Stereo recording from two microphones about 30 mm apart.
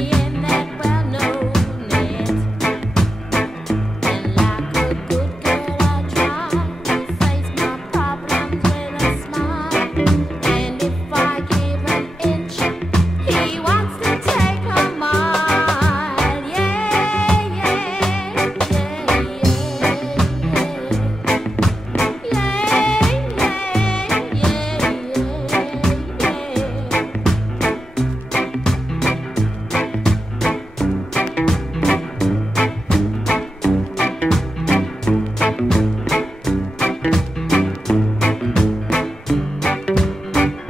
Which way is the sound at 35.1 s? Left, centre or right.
Left.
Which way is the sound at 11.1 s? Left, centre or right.
Left.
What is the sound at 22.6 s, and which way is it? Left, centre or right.
Music, left.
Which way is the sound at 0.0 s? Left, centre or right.
Centre.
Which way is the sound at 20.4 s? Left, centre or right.
Centre.